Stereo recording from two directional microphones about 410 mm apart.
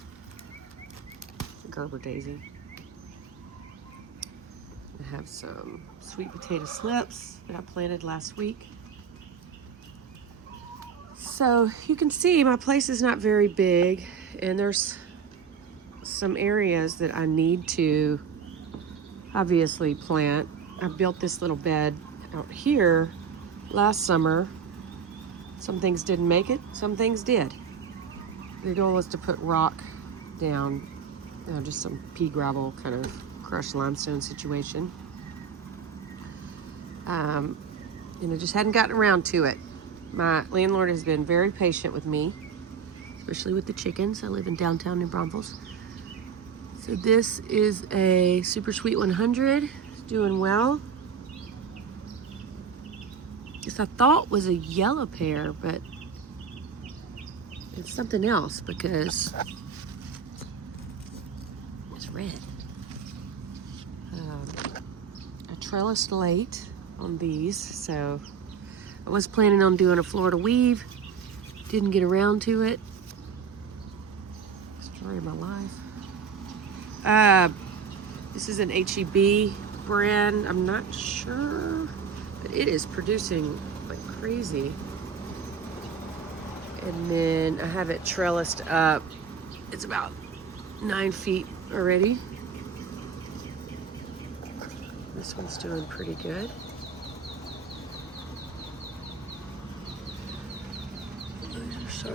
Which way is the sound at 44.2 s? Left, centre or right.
Right.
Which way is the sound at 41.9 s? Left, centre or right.
Right.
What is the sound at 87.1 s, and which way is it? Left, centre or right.
Speech, centre.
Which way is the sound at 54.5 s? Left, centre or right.
Right.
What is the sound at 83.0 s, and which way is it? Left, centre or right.
Speech, right.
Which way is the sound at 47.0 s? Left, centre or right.
Centre.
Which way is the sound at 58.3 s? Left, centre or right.
Centre.